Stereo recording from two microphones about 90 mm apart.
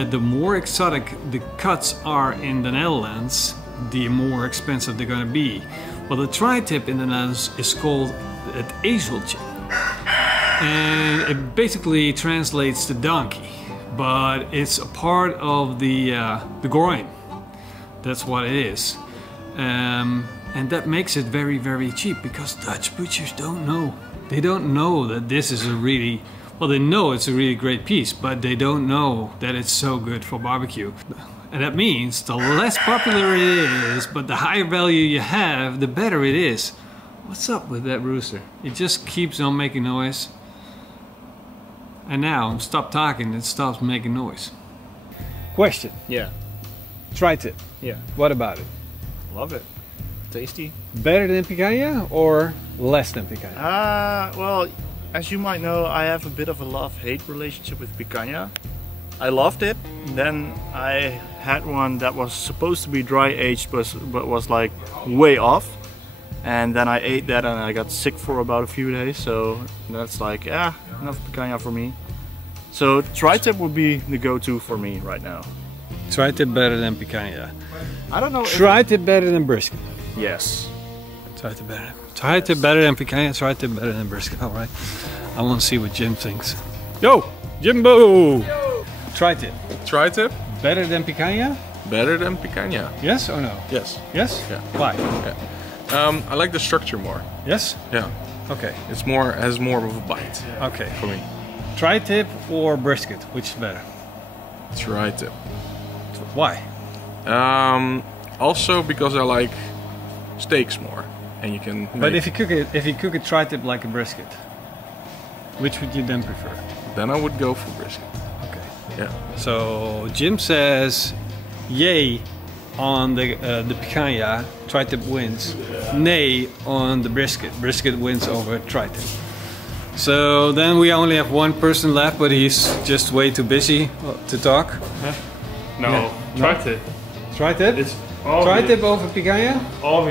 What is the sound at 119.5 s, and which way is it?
Speech, 5° right (ahead or behind).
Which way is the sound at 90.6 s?
20° right (ahead or behind).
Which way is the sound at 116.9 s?
5° left (ahead or behind).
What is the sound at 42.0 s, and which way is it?
Speech, centre (ahead or behind).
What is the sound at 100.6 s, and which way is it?
Speech, 15° right (ahead or behind).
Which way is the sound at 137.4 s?
10° right (ahead or behind).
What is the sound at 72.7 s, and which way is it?
Speech, 10° right (ahead or behind).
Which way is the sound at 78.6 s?
20° right (ahead or behind).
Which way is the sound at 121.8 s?
15° right (ahead or behind).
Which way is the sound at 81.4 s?
5° right (ahead or behind).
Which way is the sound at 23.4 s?
Centre (ahead or behind).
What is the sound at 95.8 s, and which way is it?
Speech, 10° left (ahead or behind).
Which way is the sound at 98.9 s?
10° left (ahead or behind).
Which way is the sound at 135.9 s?
5° left (ahead or behind).